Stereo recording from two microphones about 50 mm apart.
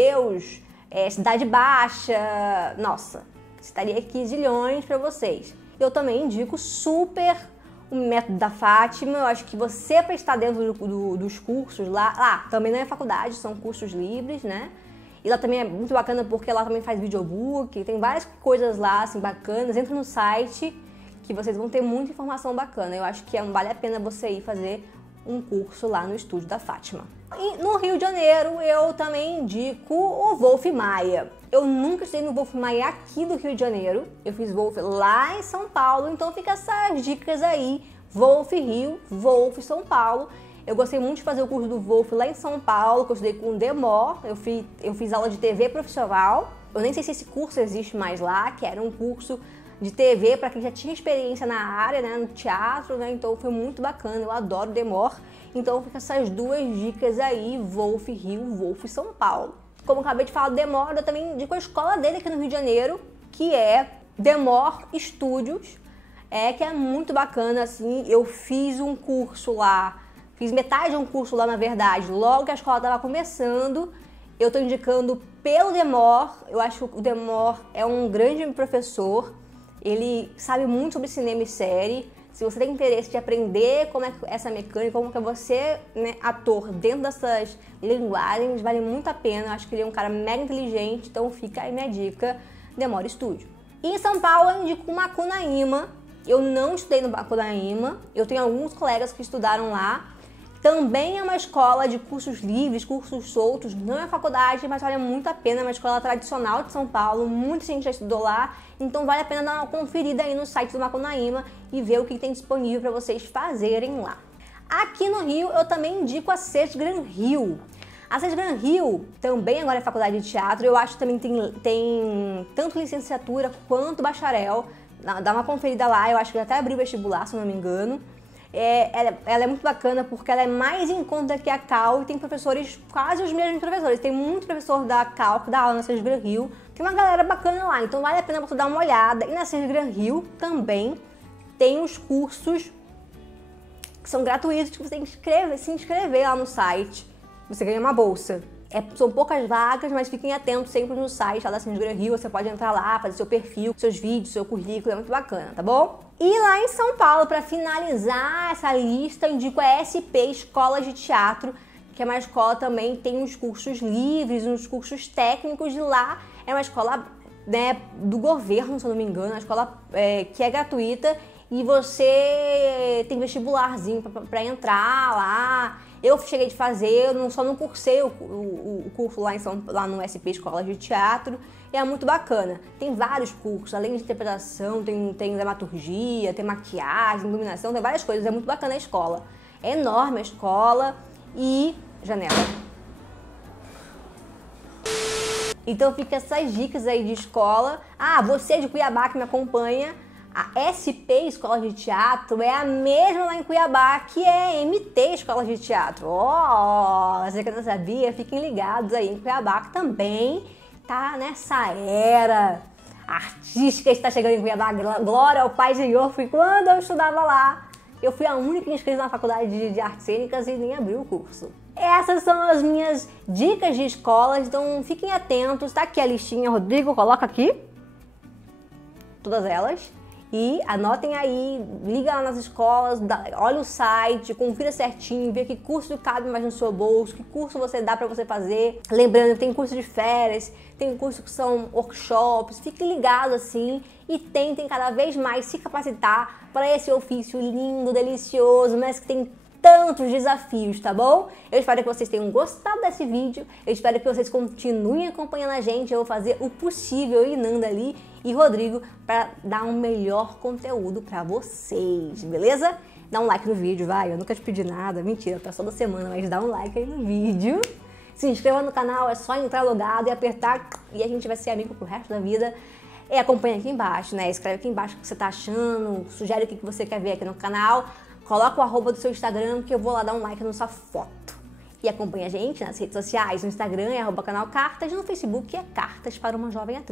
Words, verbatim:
Deus, é, Cidade Baixa, nossa, estaria aqui zilhões para vocês. Eu também indico super o método da Fátima. Eu acho que você, para estar dentro do, do, dos cursos lá, lá também não é faculdade, são cursos livres, né? E lá também é muito bacana porque lá também faz videobook, tem várias coisas lá, assim, bacanas. Entra no site que vocês vão ter muita informação bacana. Eu acho que é, vale a pena você ir fazer um curso lá no estúdio da Fátima. E no Rio de Janeiro, eu também indico o Wolf Maia. Eu nunca estudei no Wolf Maia aqui do Rio de Janeiro. Eu fiz Wolf lá em São Paulo, então fica essas dicas aí. Wolf Rio, Wolf São Paulo. Eu gostei muito de fazer o curso do Wolf lá em São Paulo, que eu estudei com o Demor. Eu fiz, eu fiz aula de T V profissional. Eu nem sei se esse curso existe mais lá, que era um curso de T V para quem já tinha experiência na área, né, no teatro, né, então foi muito bacana, eu adoro o Demor. Então fica essas duas dicas aí, Wolf Rio, Wolf São Paulo. Como eu acabei de falar do Demor, eu também indico a escola dele aqui no Rio de Janeiro, que é Demor Studios, é, que é muito bacana, assim. Eu fiz um curso lá, fiz metade de um curso lá, na verdade, logo que a escola estava começando. Eu estou indicando pelo Demor. Eu acho que o Demor é um grande professor, ele sabe muito sobre cinema e série. Se você tem interesse de aprender como é essa mecânica, como que é você, né, ator, dentro dessas linguagens, vale muito a pena. Eu acho que ele é um cara mega inteligente, então fica aí minha dica, Demor Studio. E em São Paulo eu indico o Macunaíma. Eu não estudei no Macunaíma, eu tenho alguns colegas que estudaram lá. Também é uma escola de cursos livres, cursos soltos, não é faculdade, mas vale muito a pena, é uma escola tradicional de São Paulo, muita gente já estudou lá, então vale a pena dar uma conferida aí no site do Macunaíma e ver o que tem disponível para vocês fazerem lá. Aqui no Rio, eu também indico a SESC Gran Rio. A SESC Gran Rio também agora é faculdade de teatro, eu acho que também tem, tem tanto licenciatura quanto bacharel, dá uma conferida lá, eu acho que já até abriu vestibular, se não me engano. É, ela, ela é muito bacana porque ela é mais em conta que a Cal e tem professores, quase os mesmos professores. Tem muito professor da Cal que dá aula na SESC Gran Rio, tem uma galera bacana lá, então vale a pena você dar uma olhada. E na SESC Gran Rio também tem os cursos que são gratuitos, que você tem que inscrever, se inscrever lá no site, você ganha uma bolsa. É, são poucas vagas, mas fiquem atentos sempre no site lá da SESC Gran Rio, você pode entrar lá, fazer seu perfil, seus vídeos, seu currículo, é muito bacana, tá bom? E lá em São Paulo, para finalizar essa lista, eu indico a S P Escola de Teatro, que é uma escola também, tem uns cursos livres, uns cursos técnicos, e lá é uma escola, né, do governo, se eu não me engano, uma escola é, que é gratuita, e você tem vestibularzinho para entrar lá. Eu cheguei de fazer, eu não, só não cursei o, o, o curso lá, em São, lá no S P Escola de Teatro, e é muito bacana. Tem vários cursos, além de interpretação, tem, tem dramaturgia, tem maquiagem, iluminação, tem várias coisas, é muito bacana a escola. É enorme a escola e... janela. Então fica essas dicas aí de escola. Ah, você de Cuiabá que me acompanha, a S P Escola de Teatro é a mesma lá em Cuiabá, que é a M T Escola de Teatro. Ó, oh, você que não sabia, fiquem ligados aí em Cuiabá, que também tá nessa era artística, está chegando em Cuiabá. Glória ao Pai Senhor. Fui quando eu estudava lá. Eu fui a única inscrita na faculdade de, de artes cênicas e nem abri o curso. Essas são as minhas dicas de escolas, então fiquem atentos. Tá aqui a listinha, Rodrigo, coloca aqui todas elas. E anotem aí, liga lá nas escolas, olha o site, confira certinho, vê que curso cabe mais no seu bolso, que curso você dá pra você fazer. Lembrando, tem curso de férias, tem curso que são workshops, fique ligado assim e tentem cada vez mais se capacitar para esse ofício lindo, delicioso, mas que tem tantos desafios, tá bom? Eu espero que vocês tenham gostado desse vídeo, eu espero que vocês continuem acompanhando a gente, eu vou fazer o possível, e Nanda ali e Rodrigo, para dar um melhor conteúdo para vocês, beleza? Dá um like no vídeo, vai, eu nunca te pedi nada, mentira, tá só da semana, mas dá um like aí no vídeo. Se inscreva no canal, é só entrar logado e apertar e a gente vai ser amigo pro resto da vida. E acompanha aqui embaixo, né? Escreve aqui embaixo o que você tá achando, sugere o que você quer ver aqui no canal. Coloca o arroba do seu Instagram que eu vou lá dar um like na sua foto. E acompanha a gente nas redes sociais, no Instagram é arroba canal Cartas, no Facebook é Cartas para uma Jovem Atriz.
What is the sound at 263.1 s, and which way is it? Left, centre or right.
A woman's voice, right.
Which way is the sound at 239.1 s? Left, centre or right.
Right.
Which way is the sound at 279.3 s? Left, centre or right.
Right.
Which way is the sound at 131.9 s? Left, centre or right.
Right.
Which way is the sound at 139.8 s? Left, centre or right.
Right.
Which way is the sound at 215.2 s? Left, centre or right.
Right.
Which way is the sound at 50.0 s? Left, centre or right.
Right.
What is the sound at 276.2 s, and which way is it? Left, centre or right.
A woman's voice, right.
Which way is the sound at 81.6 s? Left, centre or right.
Right.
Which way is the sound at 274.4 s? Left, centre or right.
Right.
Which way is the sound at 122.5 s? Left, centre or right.
Right.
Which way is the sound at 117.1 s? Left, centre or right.
Right.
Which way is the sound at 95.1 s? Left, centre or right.
Right.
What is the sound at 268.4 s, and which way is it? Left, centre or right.
A woman's voice, right.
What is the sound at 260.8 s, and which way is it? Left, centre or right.
A woman's voice, right.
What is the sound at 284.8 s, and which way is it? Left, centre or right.
A woman's voice, right.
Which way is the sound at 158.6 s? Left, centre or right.
Right.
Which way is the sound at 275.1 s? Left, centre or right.
Right.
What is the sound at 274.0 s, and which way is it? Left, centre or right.
A woman's voice, right.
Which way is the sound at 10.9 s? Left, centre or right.
Right.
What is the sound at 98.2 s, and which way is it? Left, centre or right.
A woman's voice, right.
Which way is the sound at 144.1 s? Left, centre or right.
Right.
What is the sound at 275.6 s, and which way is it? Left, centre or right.
A woman's voice, right.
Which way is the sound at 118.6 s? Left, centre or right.
Right.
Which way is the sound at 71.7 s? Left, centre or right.
Right.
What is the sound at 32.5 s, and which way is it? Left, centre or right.
A woman's voice, right.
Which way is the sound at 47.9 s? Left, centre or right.
Right.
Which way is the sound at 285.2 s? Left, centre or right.
Right.